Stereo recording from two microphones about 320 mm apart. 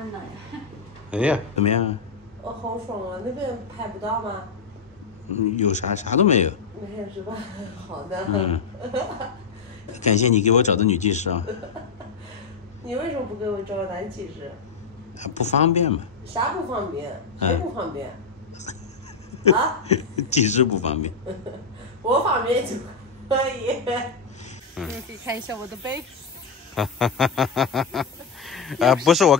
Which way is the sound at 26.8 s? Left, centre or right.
Centre.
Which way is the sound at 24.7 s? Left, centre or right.
Centre.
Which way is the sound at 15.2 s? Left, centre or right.
Left.